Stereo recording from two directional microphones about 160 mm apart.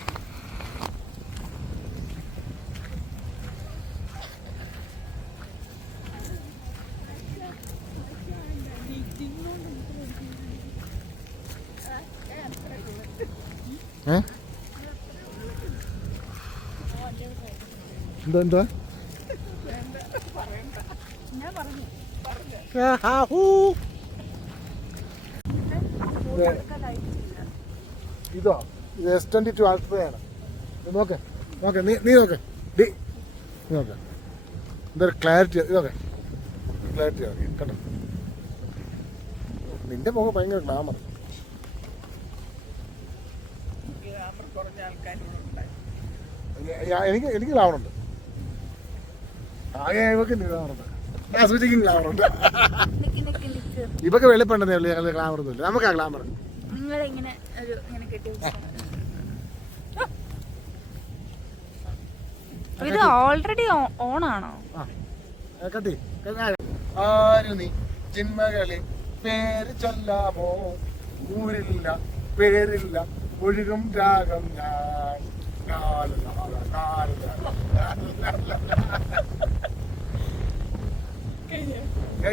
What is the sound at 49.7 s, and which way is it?
A man's voice, centre (ahead or behind).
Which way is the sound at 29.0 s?
25° left (ahead or behind).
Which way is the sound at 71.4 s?
15° left (ahead or behind).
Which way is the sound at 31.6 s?
80° left.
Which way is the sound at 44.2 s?
55° right (ahead or behind).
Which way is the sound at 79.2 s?
30° left (ahead or behind).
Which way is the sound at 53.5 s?
5° left (ahead or behind).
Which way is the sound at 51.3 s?
90° left.